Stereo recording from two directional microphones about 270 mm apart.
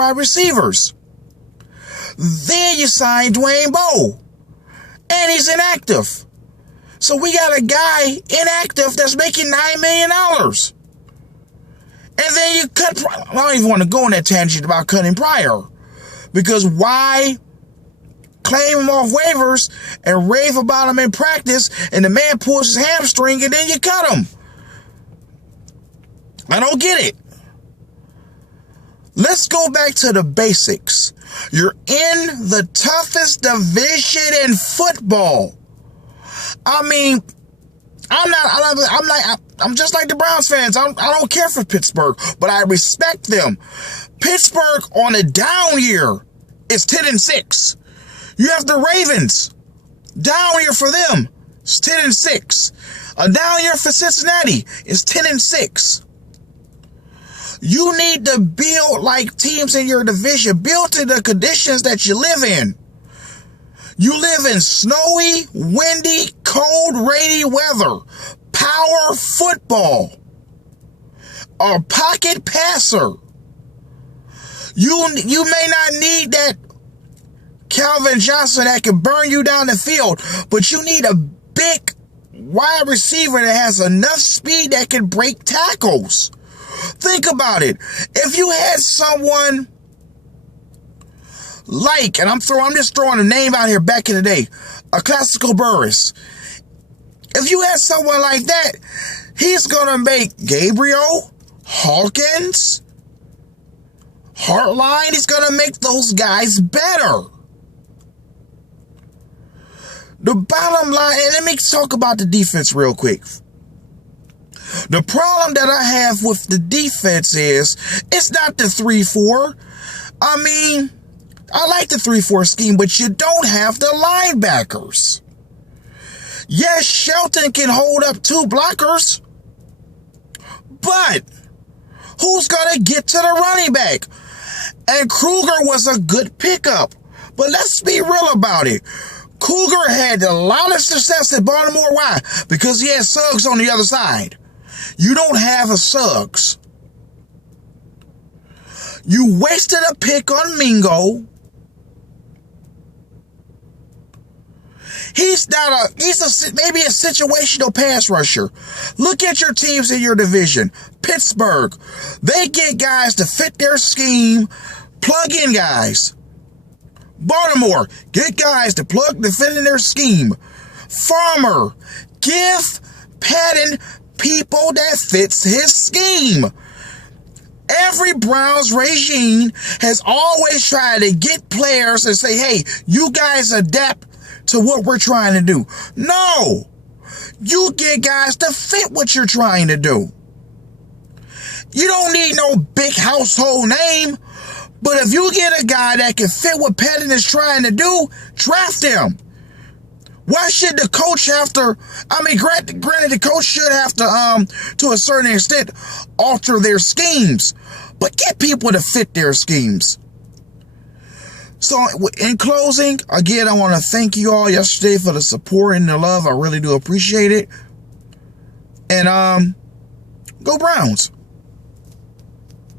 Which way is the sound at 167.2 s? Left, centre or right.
Right.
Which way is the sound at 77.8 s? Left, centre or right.
Centre.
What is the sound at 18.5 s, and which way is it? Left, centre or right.
Speech, centre.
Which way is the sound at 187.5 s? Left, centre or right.
Centre.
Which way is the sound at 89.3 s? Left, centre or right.
Centre.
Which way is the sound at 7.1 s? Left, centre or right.
Centre.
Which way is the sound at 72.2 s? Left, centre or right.
Centre.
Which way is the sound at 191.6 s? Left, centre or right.
Right.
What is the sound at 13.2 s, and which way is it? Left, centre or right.
Speech, centre.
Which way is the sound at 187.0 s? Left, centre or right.
Right.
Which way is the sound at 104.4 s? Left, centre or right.
Right.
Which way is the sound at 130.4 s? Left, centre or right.
Centre.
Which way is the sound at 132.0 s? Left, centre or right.
Centre.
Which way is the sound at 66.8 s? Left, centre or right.
Centre.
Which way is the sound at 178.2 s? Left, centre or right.
Right.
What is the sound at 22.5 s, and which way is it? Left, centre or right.
Speech, centre.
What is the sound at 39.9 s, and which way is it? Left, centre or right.
Speech, centre.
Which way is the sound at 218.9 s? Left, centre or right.
Right.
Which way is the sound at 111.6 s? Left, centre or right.
Centre.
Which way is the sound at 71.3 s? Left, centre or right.
Centre.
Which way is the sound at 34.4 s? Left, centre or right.
Centre.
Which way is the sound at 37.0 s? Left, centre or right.
Centre.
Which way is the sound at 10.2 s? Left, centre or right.
Centre.